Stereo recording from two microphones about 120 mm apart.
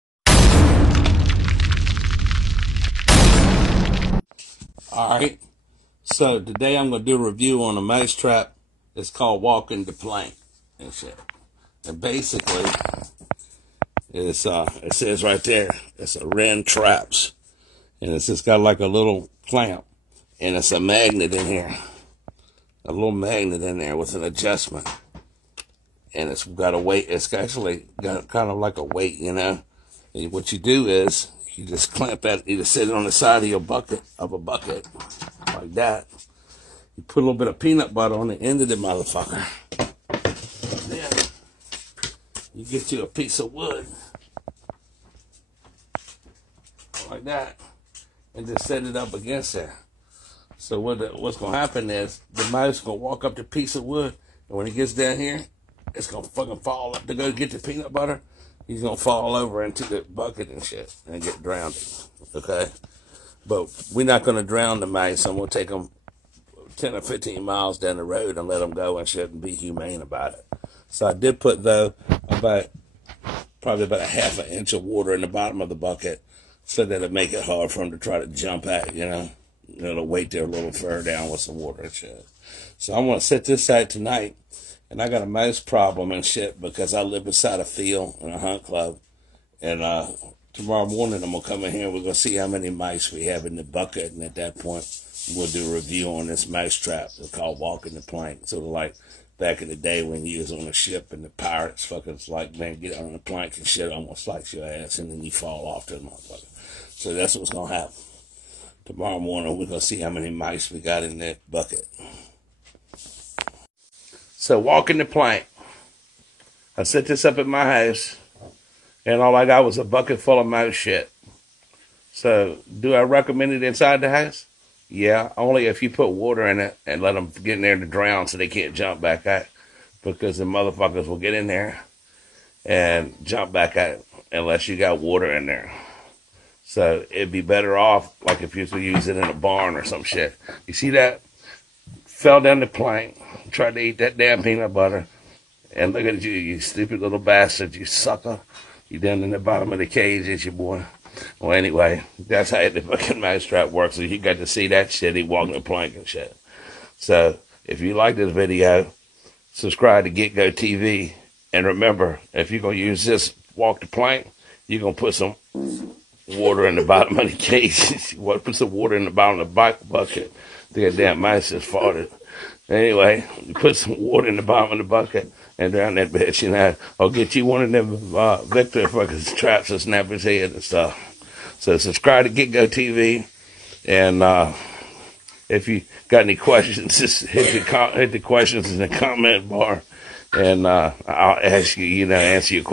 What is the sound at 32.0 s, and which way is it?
A man's voice, 50° right (ahead or behind).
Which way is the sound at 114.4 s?
Centre (ahead or behind).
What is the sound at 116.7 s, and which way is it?
Speech, centre (ahead or behind).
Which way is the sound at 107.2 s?
30° right (ahead or behind).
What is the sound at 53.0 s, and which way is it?
Speech, 20° right (ahead or behind).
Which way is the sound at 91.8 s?
30° right (ahead or behind).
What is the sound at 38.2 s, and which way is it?
Speech, 40° right (ahead or behind).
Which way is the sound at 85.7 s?
25° right (ahead or behind).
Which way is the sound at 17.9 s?
75° right (ahead or behind).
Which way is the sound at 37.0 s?
25° right (ahead or behind).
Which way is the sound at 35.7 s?
25° right (ahead or behind).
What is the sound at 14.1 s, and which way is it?
Speech, 75° right (ahead or behind).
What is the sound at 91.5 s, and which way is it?
Speech, 20° right (ahead or behind).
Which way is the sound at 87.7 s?
20° right (ahead or behind).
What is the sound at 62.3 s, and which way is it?
Speech, 30° right (ahead or behind).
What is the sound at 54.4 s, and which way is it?
Speech, 5° left (ahead or behind).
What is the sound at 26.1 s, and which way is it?
Speech, 45° right (ahead or behind).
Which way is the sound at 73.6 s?
25° right (ahead or behind).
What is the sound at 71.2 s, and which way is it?
Speech, 60° right (ahead or behind).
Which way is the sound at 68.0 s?
15° right (ahead or behind).